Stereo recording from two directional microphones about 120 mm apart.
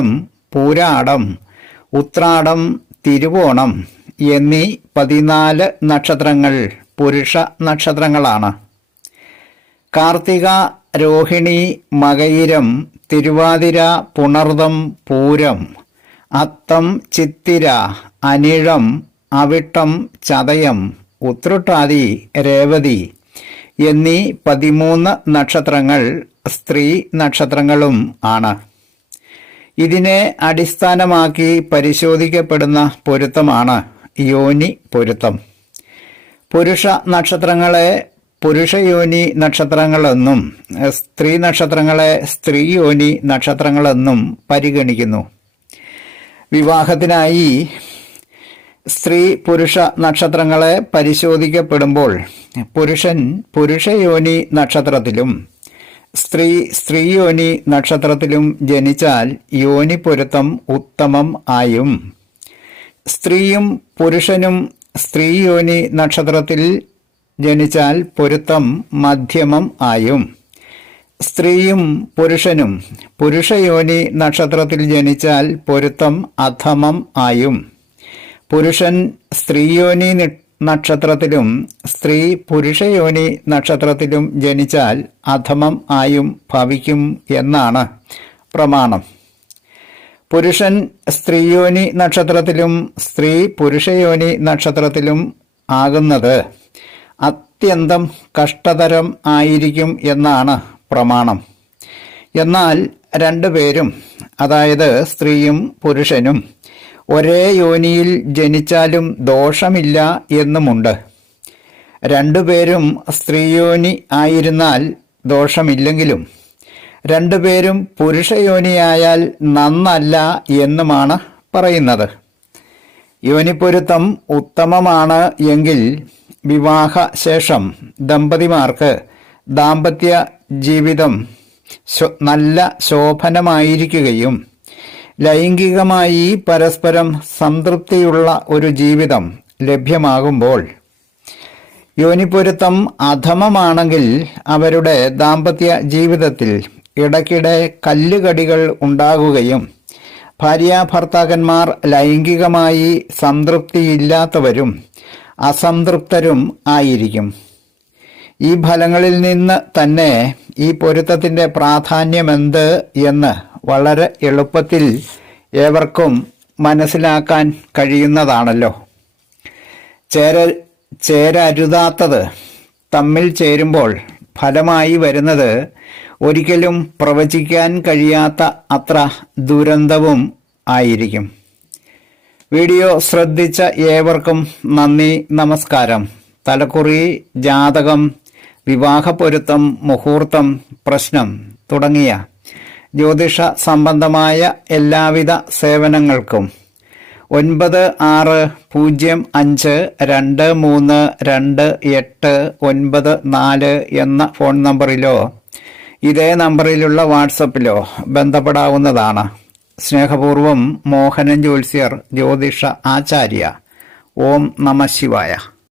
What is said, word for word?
പൂരാടം, ഉത്രാടം, തിരുവോണം എന്നീ പതിനാല് നക്ഷത്രങ്ങൾ പുരുഷ നക്ഷത്രങ്ങളാണ്. കാർത്തിക, രോഹിണി, മകയിരം, തിരുവാതിര, പുണർദം, പൂരം, അത്തം, ചിത്തിര, അനിഴം, അവിട്ടം, ചതയം, ഉത്രട്ടാതി, രേവതി എന്നീ പതിമൂന്ന് നക്ഷത്രങ്ങൾ സ്ത്രീ നക്ഷത്രങ്ങളും ആണ്. ഇതിനെ അടിസ്ഥാനമാക്കി പരിശോധിക്കപ്പെടുന്ന പൊരുത്തമാണ് യോനി പൊരുത്തം. പുരുഷ നക്ഷത്രങ്ങളെ പുരുഷയോനി നക്ഷത്രങ്ങളെന്നും സ്ത്രീ നക്ഷത്രങ്ങളെ സ്ത്രീയോനി നക്ഷത്രങ്ങളെന്നും പരിഗണിക്കുന്നു. വിവാഹത്തിനായി സ്ത്രീ പുരുഷ നക്ഷത്രങ്ങളെ പരിശോധിക്കപ്പെടുമ്പോൾ പുരുഷൻ പുരുഷയോനി നക്ഷത്രത്തിലും സ്ത്രീ സ്ത്രീയോനി നക്ഷത്രത്തിലും ജനിച്ചാൽ യോനി പൊരുത്തം ഉത്തമം ആയും, സ്ത്രീയും പുരുഷനും സ്ത്രീയോനി നക്ഷത്രത്തിൽ ജനിച്ചാൽ പൊരുത്തം മധ്യമം ആയും, സ്ത്രീയും പുരുഷനും പുരുഷയോനി നക്ഷത്രത്തിൽ ജനിച്ചാൽ പൊരുത്തം അധമം ആയും, പുരുഷൻ സ്ത്രീയോനി നക്ഷത്രത്തിലും സ്ത്രീ പുരുഷയോനി നക്ഷത്രത്തിലും ജനിച്ചാൽ അധമം ആയും ഭവിക്കും എന്നാണ് പ്രമാണം. പുരുഷൻ സ്ത്രീയോനി നക്ഷത്രത്തിലും സ്ത്രീ പുരുഷയോനി നക്ഷത്രത്തിലും ആകുന്നത് അത്യന്തം കഷ്ടതരം ആയിരിക്കും എന്നാണ് പ്രമാണം. എന്നാൽ രണ്ടുപേരും, അതായത് സ്ത്രീയും പുരുഷനും ഒരേ യോനിയിൽ ജനിച്ചാലും ദോഷമില്ല എന്നുമുണ്ട്. രണ്ടുപേരും സ്ത്രീയോനി ആയിരുന്നാൽ ദോഷമില്ലെങ്കിലും രണ്ടുപേരും പുരുഷയോനിയായാൽ നന്നല്ല എന്നുമാണ് പറയുന്നത്. യോനിപ്പൊരുത്തം ഉത്തമമാണ് എങ്കിൽ വിവാഹശേഷം ദമ്പതിമാർക്ക് ദാമ്പത്യ ജീവിതം നല്ല ശോഭനമായിരിക്കുകയും ലൈംഗികമായി പരസ്പരം സംതൃപ്തിയുള്ള ഒരു ജീവിതം ലഭ്യമാകുമ്പോൾ, യോനിപ്പൊരുത്തം അധമമാണെങ്കിൽ അവരുടെ ദാമ്പത്യ ജീവിതത്തിൽ ഇടയ്ക്കിടെ കല്ലുകടികൾ ഉണ്ടാകുകയും ഭാര്യാഭർത്താക്കന്മാർ ലൈംഗികമായി സംതൃപ്തിയില്ലാത്തവരും അസംതൃപ്തരും ആയിരിക്കും. ഈ ഫലങ്ങളിൽ നിന്ന് തന്നെ ഈ പൊരുത്തത്തിൻ്റെ പ്രാധാന്യമെന്ത് എന്ന് വളരെ എളുപ്പത്തിൽ ഏവർക്കും മനസ്സിലാക്കാൻ കഴിയുന്നതാണല്ലോ. ചേര ചേരരുതാത്തത് തമ്മിൽ ചേരുമ്പോൾ ഫലമായി വരുന്നത് ഒരിക്കലും പ്രവചിക്കാൻ കഴിയാത്ത അത്ര ദുരന്തവും ആയിരിക്കും. വീഡിയോ ശ്രദ്ധിച്ച ഏവർക്കും നന്ദി, നമസ്കാരം. തലക്കുറി, ജാതകം, വിവാഹപ്പൊരുത്തം, മുഹൂർത്തം, പ്രശ്നം തുടങ്ങിയ ജ്യോതിഷ സംബന്ധമായ എല്ലാവിധ സേവനങ്ങൾക്കും ഒൻപത് ആറ് പൂജ്യം അഞ്ച് രണ്ട് മൂന്ന് രണ്ട് എട്ട് ഒൻപത് നാല് എന്ന ഫോൺ നമ്പറിലോ ഇതേ നമ്പറിലുള്ള വാട്സപ്പിലോ ബന്ധപ്പെടാവുന്നതാണ്. സ്നേഹപൂർവം മോഹനൻ ജ്യോത്സ്യർ, ജ്യോതിഷ ആചാര്യ. ഓം നമഃ ശിവായ.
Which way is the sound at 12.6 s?
5° left (ahead or behind).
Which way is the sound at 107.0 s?
20° left (ahead or behind).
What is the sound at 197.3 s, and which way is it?
Speech, 20° left (ahead or behind).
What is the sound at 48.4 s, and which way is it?
Speech, 25° left (ahead or behind).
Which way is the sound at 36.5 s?
25° left (ahead or behind).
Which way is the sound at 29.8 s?
20° left (ahead or behind).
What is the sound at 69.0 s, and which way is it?
Speech, 25° left (ahead or behind).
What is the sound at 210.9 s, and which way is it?
Speech, 15° left (ahead or behind).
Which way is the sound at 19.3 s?
20° left (ahead or behind).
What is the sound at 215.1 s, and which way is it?
Speech, 10° left (ahead or behind).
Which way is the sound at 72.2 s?
20° left (ahead or behind).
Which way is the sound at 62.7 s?
30° left (ahead or behind).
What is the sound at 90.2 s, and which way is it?
A man's voice, 25° left (ahead or behind).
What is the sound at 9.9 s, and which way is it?
Speech, 25° left (ahead or behind).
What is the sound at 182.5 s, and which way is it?
Speech, 15° left (ahead or behind).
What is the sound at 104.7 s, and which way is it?
Speech, 10° left (ahead or behind).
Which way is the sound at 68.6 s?
10° left (ahead or behind).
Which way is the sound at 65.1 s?
25° left (ahead or behind).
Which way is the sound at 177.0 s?
25° left (ahead or behind).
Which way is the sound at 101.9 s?
20° left (ahead or behind).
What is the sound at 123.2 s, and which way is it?
Speech, 20° left (ahead or behind).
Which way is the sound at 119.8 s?
20° left (ahead or behind).